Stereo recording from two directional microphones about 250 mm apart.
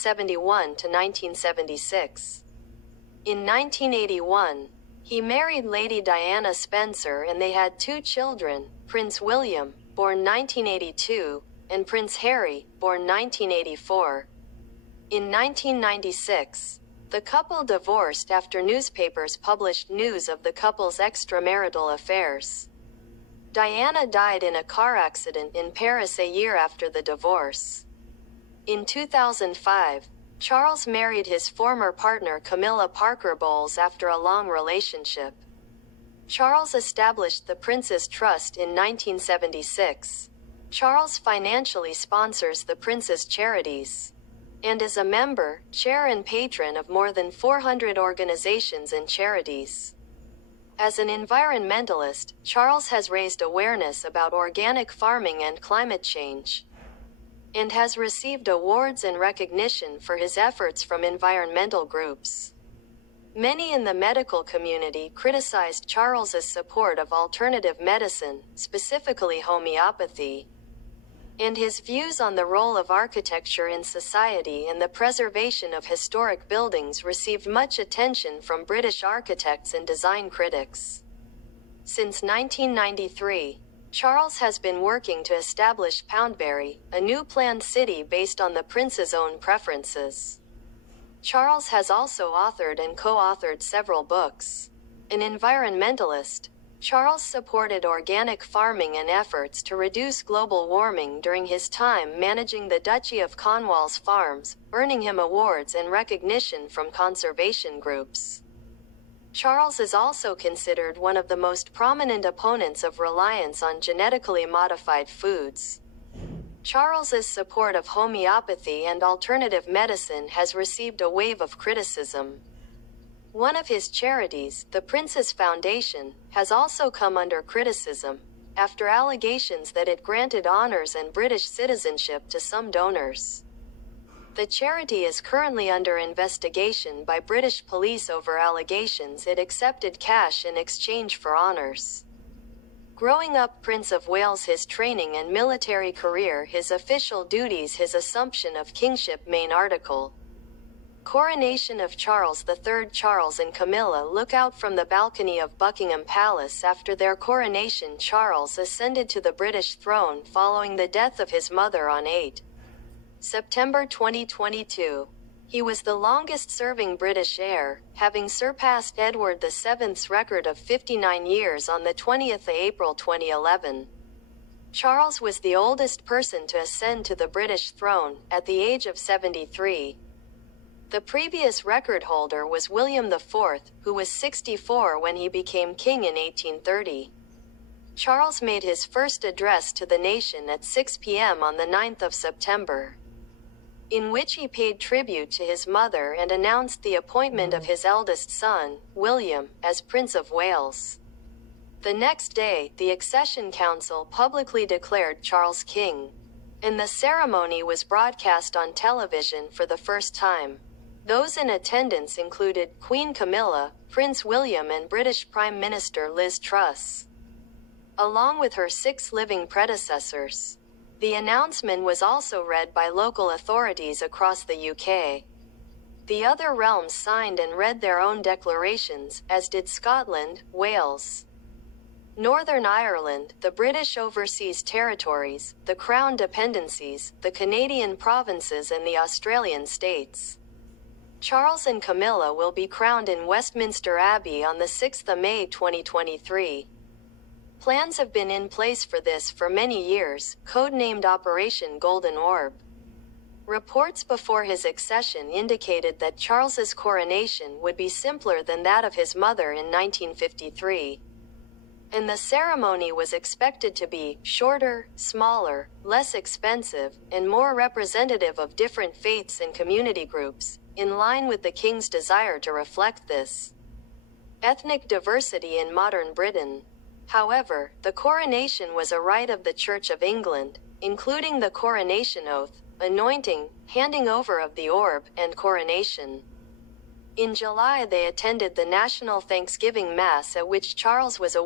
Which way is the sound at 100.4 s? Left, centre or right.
Left.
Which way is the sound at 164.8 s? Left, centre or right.
Left.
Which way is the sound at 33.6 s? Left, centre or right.
Left.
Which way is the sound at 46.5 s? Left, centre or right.
Left.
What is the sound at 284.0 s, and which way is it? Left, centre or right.
A woman's voice, left.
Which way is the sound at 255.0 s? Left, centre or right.
Left.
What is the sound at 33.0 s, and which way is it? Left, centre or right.
A woman's voice, left.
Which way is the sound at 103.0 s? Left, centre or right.
Left.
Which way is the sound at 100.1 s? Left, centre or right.
Left.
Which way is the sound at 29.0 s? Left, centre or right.
Left.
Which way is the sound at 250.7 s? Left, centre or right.
Left.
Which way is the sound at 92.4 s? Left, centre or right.
Left.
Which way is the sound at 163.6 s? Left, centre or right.
Left.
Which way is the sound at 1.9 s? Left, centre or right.
Left.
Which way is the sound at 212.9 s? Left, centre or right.
Left.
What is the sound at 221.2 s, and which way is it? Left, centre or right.
A woman's voice, left.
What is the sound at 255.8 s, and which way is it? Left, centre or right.
Speech, left.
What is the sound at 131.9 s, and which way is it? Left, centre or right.
A woman's voice, left.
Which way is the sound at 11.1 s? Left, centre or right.
Left.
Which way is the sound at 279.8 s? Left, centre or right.
Left.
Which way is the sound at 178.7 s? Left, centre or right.
Left.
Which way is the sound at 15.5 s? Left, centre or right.
Left.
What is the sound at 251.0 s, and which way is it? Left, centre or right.
Speech, left.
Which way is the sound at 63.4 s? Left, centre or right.
Left.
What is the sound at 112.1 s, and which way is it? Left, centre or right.
Speech, left.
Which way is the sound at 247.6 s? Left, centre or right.
Left.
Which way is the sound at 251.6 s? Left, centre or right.
Left.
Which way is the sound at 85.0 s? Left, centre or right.
Left.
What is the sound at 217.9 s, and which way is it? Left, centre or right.
A woman's voice, left.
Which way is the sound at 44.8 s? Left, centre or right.
Left.